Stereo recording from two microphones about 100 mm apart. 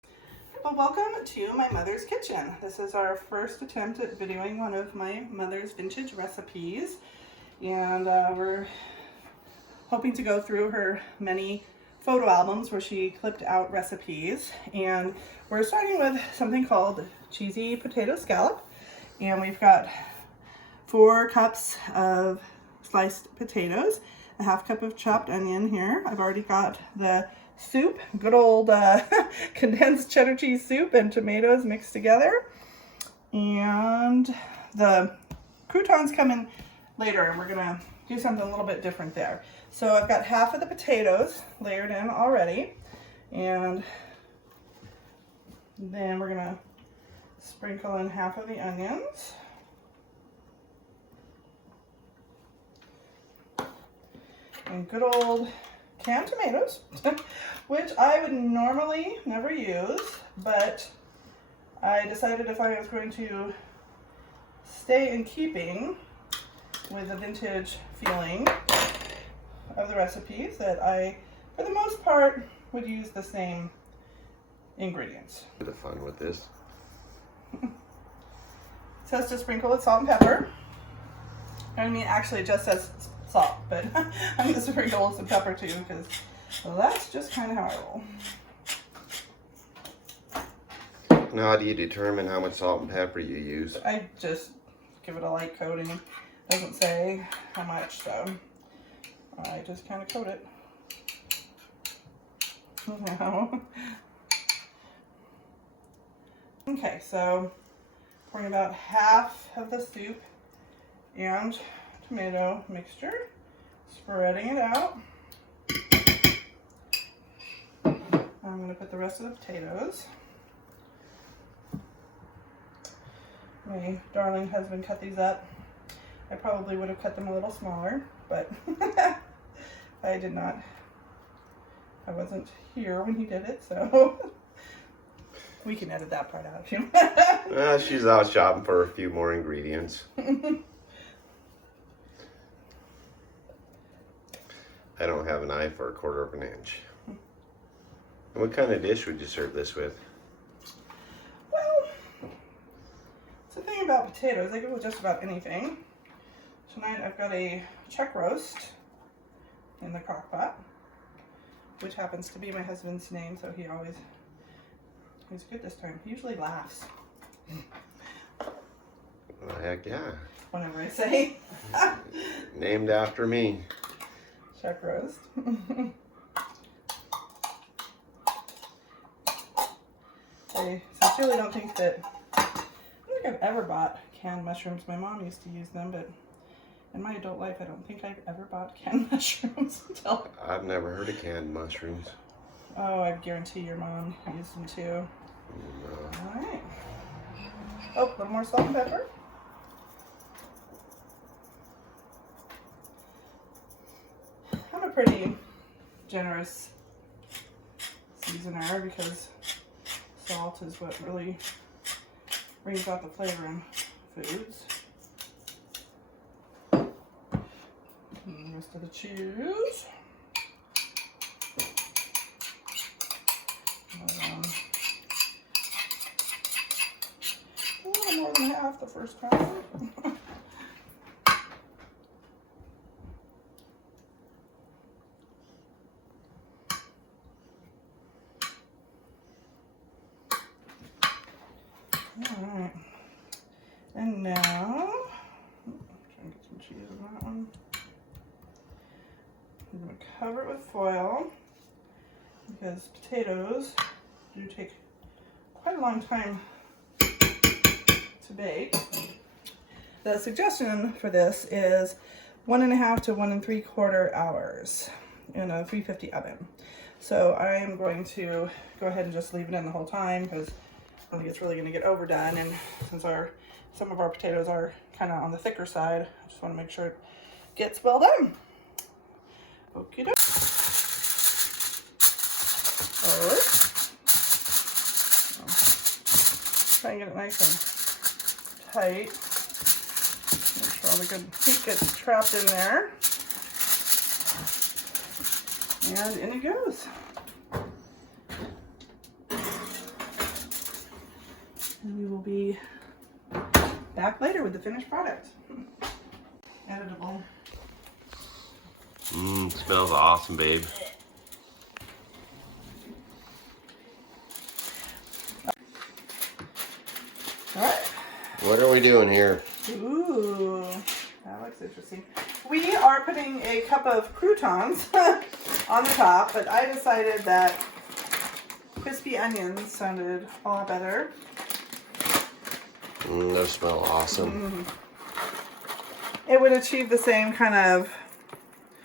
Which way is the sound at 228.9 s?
70° right (ahead or behind).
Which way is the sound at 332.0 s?
30° right (ahead or behind).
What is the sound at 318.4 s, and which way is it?
Speech, 65° right (ahead or behind).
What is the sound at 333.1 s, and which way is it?
Speech, 45° right (ahead or behind).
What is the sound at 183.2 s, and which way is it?
Speech, 75° right (ahead or behind).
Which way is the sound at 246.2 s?
65° right (ahead or behind).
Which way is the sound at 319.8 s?
30° right (ahead or behind).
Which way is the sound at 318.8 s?
45° right (ahead or behind).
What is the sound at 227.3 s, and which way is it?
Cutlery, 80° right.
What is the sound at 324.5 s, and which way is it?
A child's voice, 30° right (ahead or behind).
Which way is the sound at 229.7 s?
65° right (ahead or behind).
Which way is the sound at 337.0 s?
Centre (ahead or behind).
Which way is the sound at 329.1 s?
20° right (ahead or behind).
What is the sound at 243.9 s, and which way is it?
Cutlery, 80° right.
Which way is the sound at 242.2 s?
75° right (ahead or behind).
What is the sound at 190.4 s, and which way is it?
Speech, 20° right (ahead or behind).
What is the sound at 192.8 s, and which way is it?
Speech, 70° right (ahead or behind).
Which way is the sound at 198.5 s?
45° right (ahead or behind).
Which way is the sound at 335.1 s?
35° right (ahead or behind).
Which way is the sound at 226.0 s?
65° right (ahead or behind).